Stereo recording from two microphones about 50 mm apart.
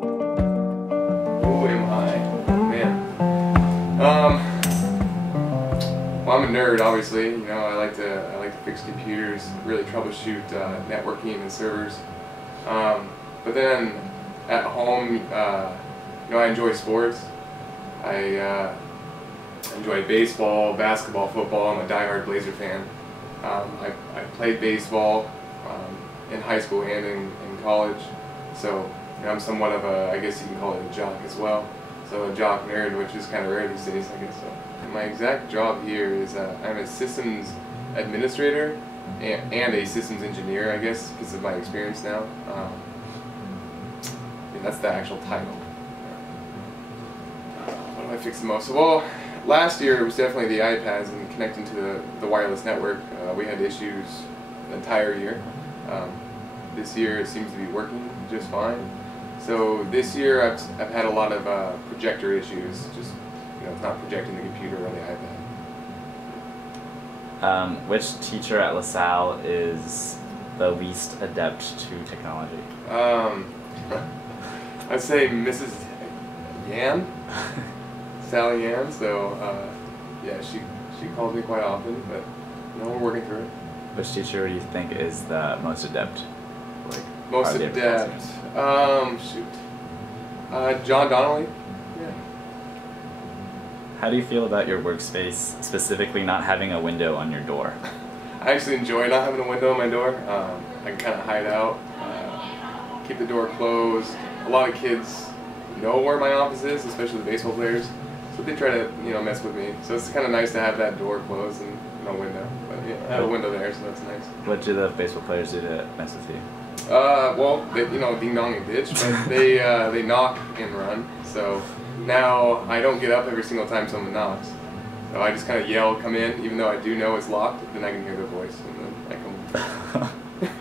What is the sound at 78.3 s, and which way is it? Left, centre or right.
Speech, centre.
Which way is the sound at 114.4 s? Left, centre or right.
Right.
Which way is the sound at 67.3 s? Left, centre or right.
Right.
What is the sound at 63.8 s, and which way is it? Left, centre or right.
Speech, centre.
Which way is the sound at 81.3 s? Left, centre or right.
Centre.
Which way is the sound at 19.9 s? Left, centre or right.
Centre.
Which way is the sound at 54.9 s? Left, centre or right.
Centre.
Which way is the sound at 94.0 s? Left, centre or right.
Right.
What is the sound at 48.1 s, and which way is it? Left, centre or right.
Speech, centre.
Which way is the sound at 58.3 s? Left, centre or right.
Centre.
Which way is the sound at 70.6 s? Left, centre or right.
Right.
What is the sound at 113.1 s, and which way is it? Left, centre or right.
Speech, centre.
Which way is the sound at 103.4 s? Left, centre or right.
Centre.